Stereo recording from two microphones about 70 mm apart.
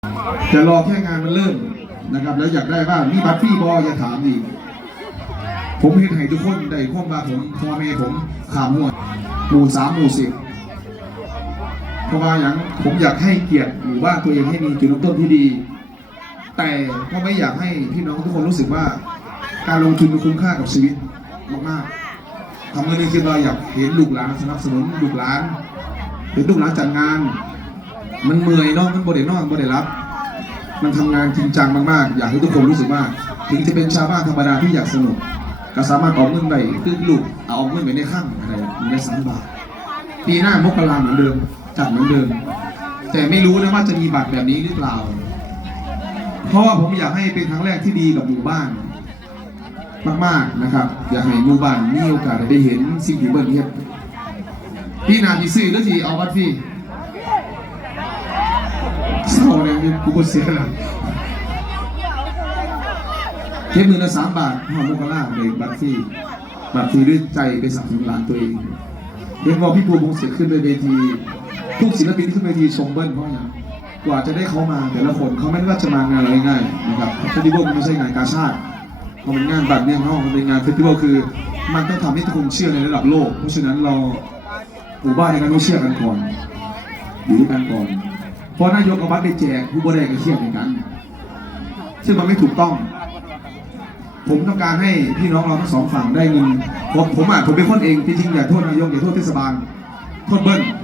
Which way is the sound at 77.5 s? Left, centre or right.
Right.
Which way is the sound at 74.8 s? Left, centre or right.
Right.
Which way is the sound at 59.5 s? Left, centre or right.
Right.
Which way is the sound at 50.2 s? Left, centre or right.
Right.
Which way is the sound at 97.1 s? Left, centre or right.
Right.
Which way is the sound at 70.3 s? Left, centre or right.
Right.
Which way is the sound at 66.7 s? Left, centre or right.
Right.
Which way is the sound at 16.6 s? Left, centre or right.
Right.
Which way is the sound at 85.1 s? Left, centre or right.
Right.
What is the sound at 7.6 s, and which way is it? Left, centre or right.
A man's voice, right.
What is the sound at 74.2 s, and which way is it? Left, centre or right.
A man's voice, right.